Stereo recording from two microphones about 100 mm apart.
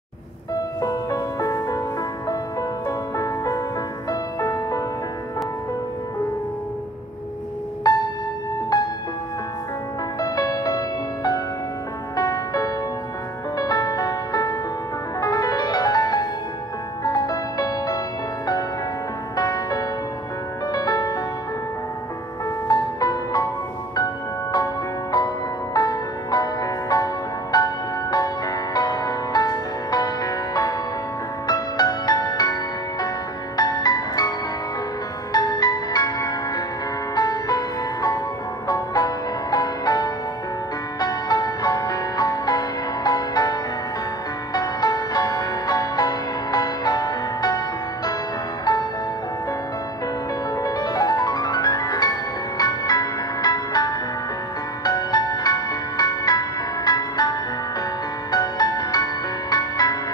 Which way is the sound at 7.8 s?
40° left (ahead or behind).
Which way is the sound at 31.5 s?
40° left (ahead or behind).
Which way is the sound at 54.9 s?
40° left (ahead or behind).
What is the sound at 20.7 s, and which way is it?
Music, 40° left (ahead or behind).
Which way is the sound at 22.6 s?
40° left (ahead or behind).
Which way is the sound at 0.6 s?
40° left (ahead or behind).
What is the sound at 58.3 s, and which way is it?
Music, 40° left (ahead or behind).